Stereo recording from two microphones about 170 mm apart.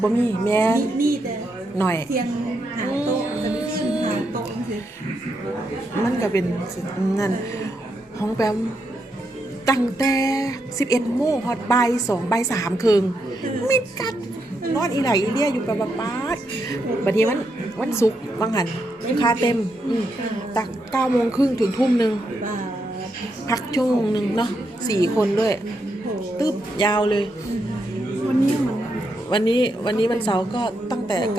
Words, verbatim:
บ่มีแม่นี่แต่หน่อยเทียงหางโต๊ะจะมีชื่อหางโต๊ะสิมันก็เป็นนั่นห้องแปมตั้งแต่สิบเอ็ดโมงฮอดบ่ายสองบ่ายสามครึ่งมิดกัดนอนอีไหลอีเลี่ยอยู่กับบ้าป้าบัดนี้มันวันศุกร์บางหันลูกค้าเต็มตักเก้าโมงครึ่งถึงทุ่มหนึ่งพักชั่วโมงหนึ่งเนาะสี่คนด้วยตึ๊บยาวเลยวันนี้วันนี้วันนี้วันเสาร์ก็ตั้งแต่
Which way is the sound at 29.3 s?
30° left (ahead or behind).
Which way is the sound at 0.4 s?
15° left (ahead or behind).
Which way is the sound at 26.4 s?
25° left (ahead or behind).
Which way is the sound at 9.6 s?
20° left (ahead or behind).